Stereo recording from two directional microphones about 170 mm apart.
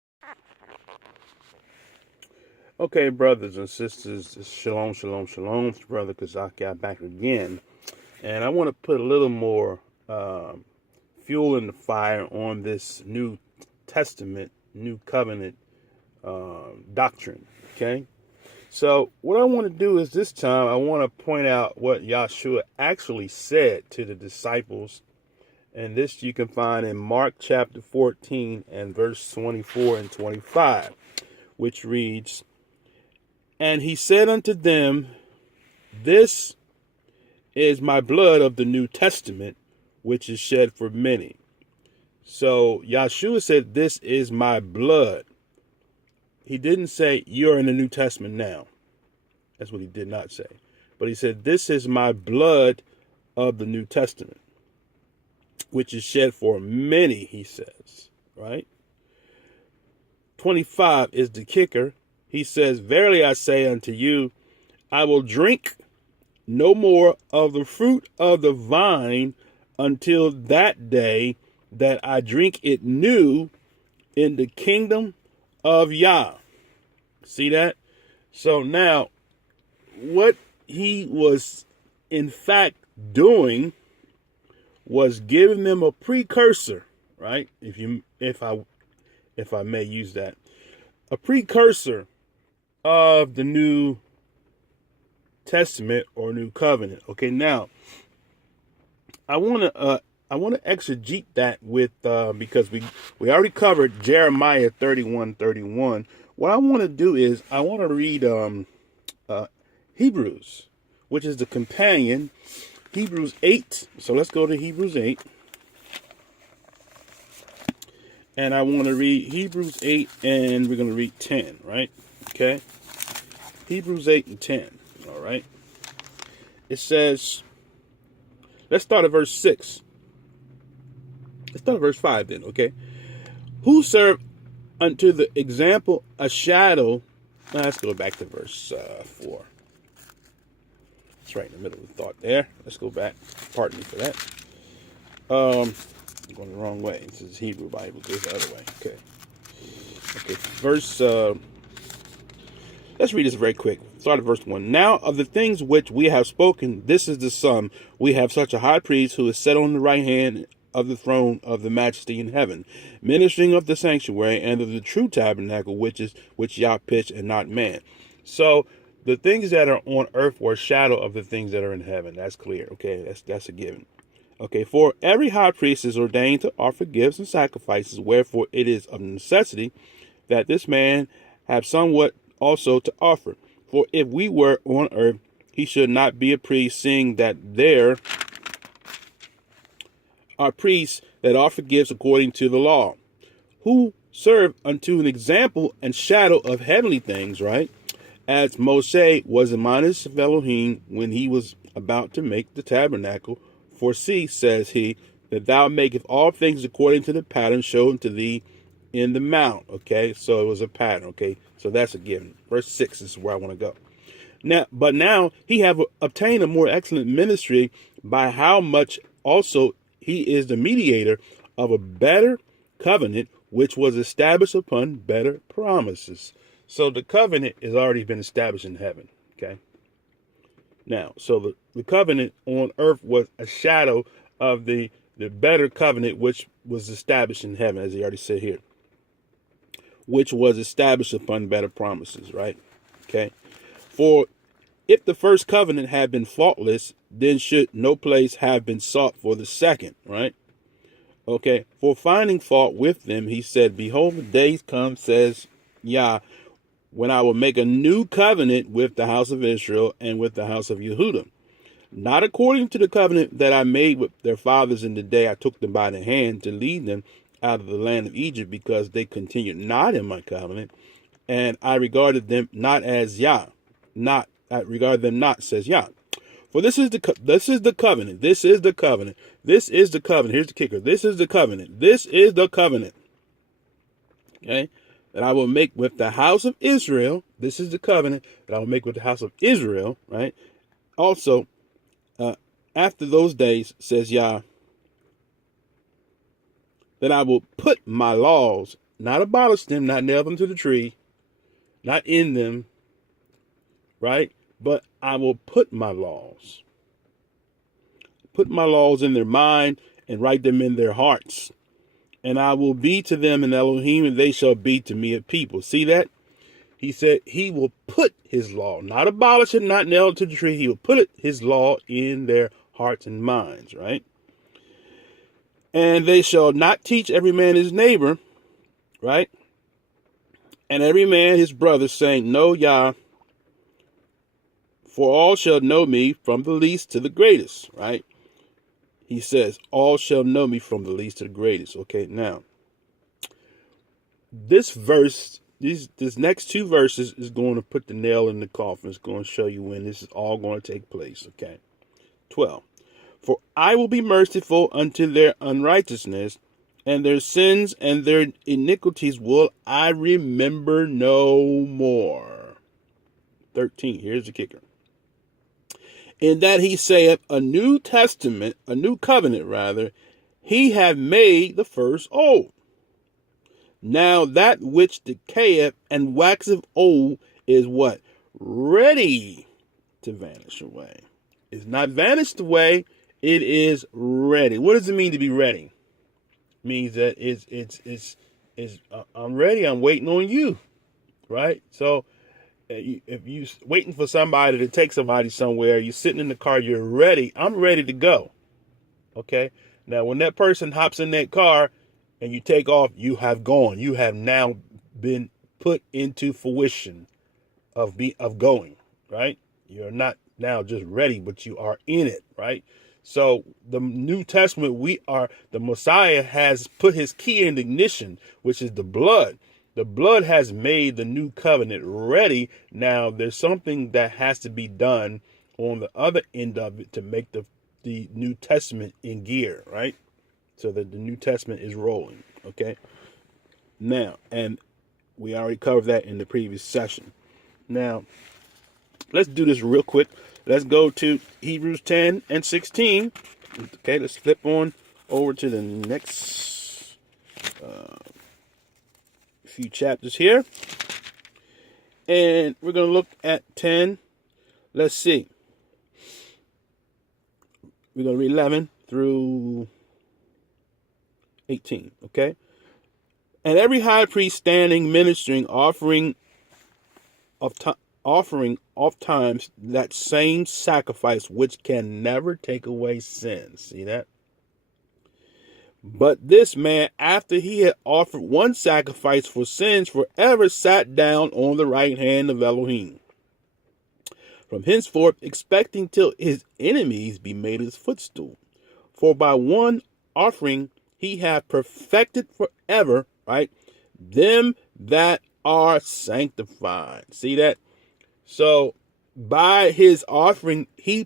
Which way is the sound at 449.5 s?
30° right (ahead or behind).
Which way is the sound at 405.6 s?
30° right (ahead or behind).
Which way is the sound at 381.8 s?
30° right (ahead or behind).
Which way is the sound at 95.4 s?
30° right (ahead or behind).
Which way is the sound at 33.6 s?
40° right (ahead or behind).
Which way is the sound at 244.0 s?
40° right (ahead or behind).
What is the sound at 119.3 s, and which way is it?
Speech, 35° right (ahead or behind).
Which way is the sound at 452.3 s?
30° right (ahead or behind).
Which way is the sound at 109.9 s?
25° right (ahead or behind).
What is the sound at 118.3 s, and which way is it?
Speech, 35° right (ahead or behind).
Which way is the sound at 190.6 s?
40° right (ahead or behind).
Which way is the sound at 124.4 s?
30° right (ahead or behind).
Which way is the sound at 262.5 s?
40° right (ahead or behind).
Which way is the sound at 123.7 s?
35° right (ahead or behind).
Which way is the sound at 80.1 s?
30° right (ahead or behind).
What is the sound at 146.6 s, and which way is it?
Speech, 30° right (ahead or behind).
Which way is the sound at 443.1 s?
35° right (ahead or behind).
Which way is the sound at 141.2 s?
30° right (ahead or behind).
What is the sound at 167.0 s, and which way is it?
Speech, 40° right (ahead or behind).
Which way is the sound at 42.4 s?
40° right (ahead or behind).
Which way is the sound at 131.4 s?
35° right (ahead or behind).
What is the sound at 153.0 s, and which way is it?
Speech, 35° right (ahead or behind).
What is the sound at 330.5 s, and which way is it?
Speech, 40° right (ahead or behind).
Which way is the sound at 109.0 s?
20° right (ahead or behind).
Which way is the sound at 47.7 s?
35° right (ahead or behind).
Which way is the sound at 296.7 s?
40° right (ahead or behind).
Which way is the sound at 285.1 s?
40° right (ahead or behind).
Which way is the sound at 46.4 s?
35° right (ahead or behind).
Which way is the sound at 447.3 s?
30° right (ahead or behind).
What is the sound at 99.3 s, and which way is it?
Speech, 15° right (ahead or behind).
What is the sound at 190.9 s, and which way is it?
Speech, 40° right (ahead or behind).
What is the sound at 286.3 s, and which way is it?
Speech, 40° right (ahead or behind).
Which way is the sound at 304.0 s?
35° right (ahead or behind).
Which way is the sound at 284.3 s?
40° right (ahead or behind).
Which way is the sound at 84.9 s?
35° right (ahead or behind).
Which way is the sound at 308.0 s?
40° right (ahead or behind).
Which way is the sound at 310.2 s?
35° right (ahead or behind).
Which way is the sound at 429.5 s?
35° right (ahead or behind).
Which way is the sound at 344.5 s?
30° right (ahead or behind).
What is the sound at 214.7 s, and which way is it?
Speech, 40° right (ahead or behind).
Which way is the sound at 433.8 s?
30° right (ahead or behind).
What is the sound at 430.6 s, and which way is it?
Speech, 35° right (ahead or behind).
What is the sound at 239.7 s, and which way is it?
Speech, 40° right (ahead or behind).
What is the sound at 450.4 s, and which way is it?
Speech, 45° right (ahead or behind).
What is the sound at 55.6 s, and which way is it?
Speech, 40° right (ahead or behind).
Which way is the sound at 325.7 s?
40° right (ahead or behind).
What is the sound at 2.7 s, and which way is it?
Speech, 15° right (ahead or behind).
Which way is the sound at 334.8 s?
35° right (ahead or behind).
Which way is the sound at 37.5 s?
40° right (ahead or behind).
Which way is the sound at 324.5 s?
40° right (ahead or behind).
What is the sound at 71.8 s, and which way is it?
Speech, 40° right (ahead or behind).